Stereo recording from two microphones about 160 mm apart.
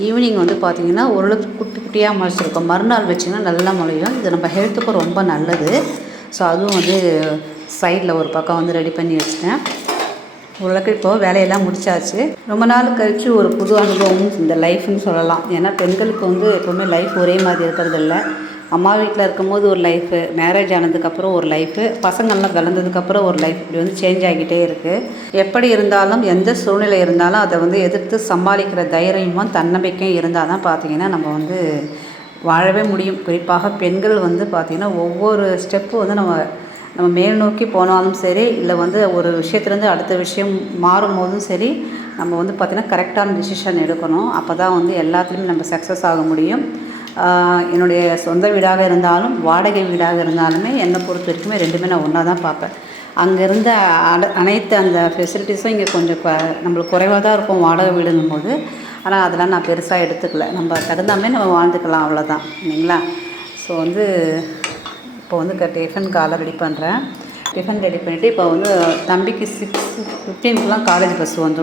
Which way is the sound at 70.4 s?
30° left (ahead or behind).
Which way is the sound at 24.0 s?
35° left (ahead or behind).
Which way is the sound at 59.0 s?
5° left (ahead or behind).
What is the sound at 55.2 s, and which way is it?
A woman's voice, 45° left (ahead or behind).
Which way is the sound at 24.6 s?
20° left (ahead or behind).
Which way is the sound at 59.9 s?
20° left (ahead or behind).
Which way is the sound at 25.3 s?
Centre (ahead or behind).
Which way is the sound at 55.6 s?
25° left (ahead or behind).